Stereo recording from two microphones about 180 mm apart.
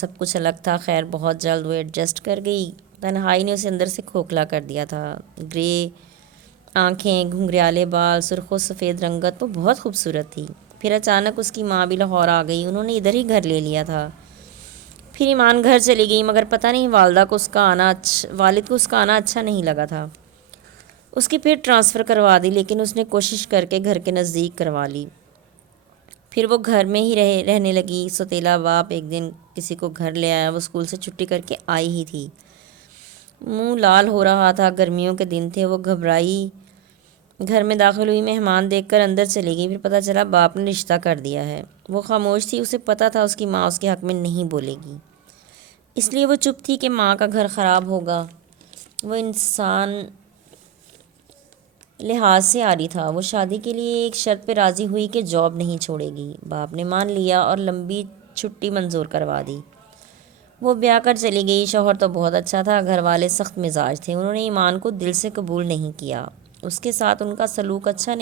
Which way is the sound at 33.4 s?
50° right (ahead or behind).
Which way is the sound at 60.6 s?
45° right (ahead or behind).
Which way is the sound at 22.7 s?
65° right (ahead or behind).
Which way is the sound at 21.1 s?
55° right (ahead or behind).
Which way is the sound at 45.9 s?
60° right (ahead or behind).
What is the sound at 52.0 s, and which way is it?
A woman's voice, 40° right (ahead or behind).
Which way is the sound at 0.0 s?
60° right (ahead or behind).